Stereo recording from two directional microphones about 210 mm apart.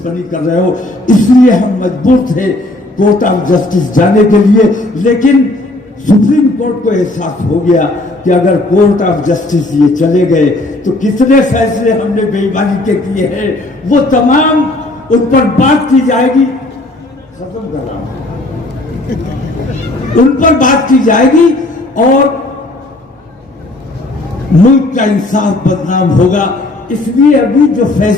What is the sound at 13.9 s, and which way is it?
A man's voice, 35° left (ahead or behind).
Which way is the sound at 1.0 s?
40° left (ahead or behind).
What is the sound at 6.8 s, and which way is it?
A man's voice, 35° left (ahead or behind).